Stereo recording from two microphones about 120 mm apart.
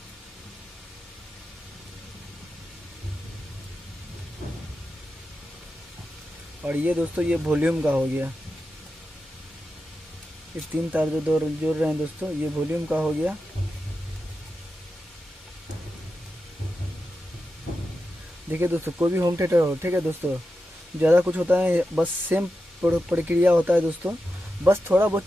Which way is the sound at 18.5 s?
20° right (ahead or behind).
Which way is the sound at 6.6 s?
15° right (ahead or behind).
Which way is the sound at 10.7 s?
10° right (ahead or behind).